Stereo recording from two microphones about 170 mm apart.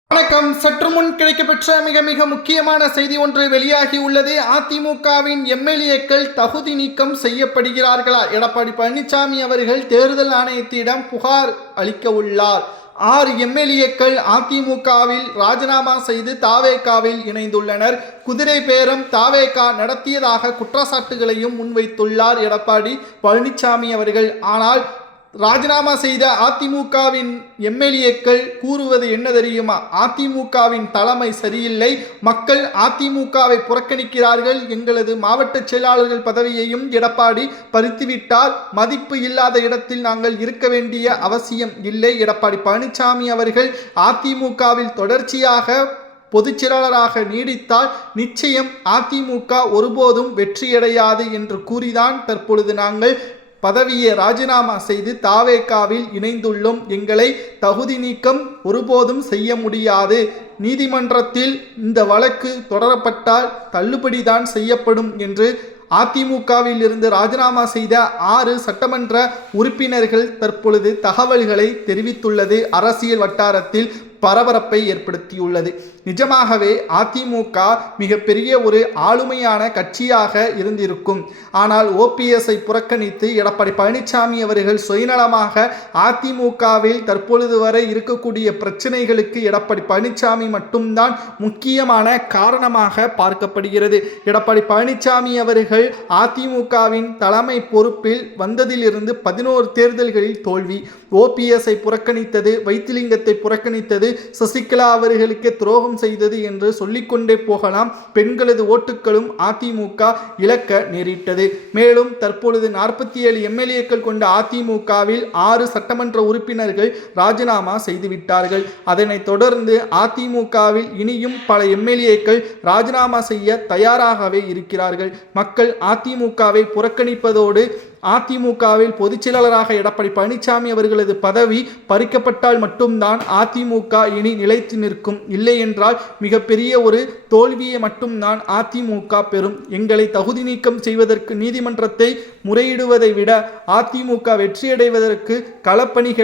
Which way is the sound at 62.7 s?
25° left (ahead or behind).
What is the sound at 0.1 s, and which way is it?
Speech, 35° left (ahead or behind).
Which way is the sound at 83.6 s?
25° left (ahead or behind).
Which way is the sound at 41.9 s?
25° left (ahead or behind).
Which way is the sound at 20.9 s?
30° left (ahead or behind).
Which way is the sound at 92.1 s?
55° left (ahead or behind).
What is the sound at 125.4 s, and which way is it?
A man's voice, 25° left (ahead or behind).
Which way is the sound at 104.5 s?
25° left (ahead or behind).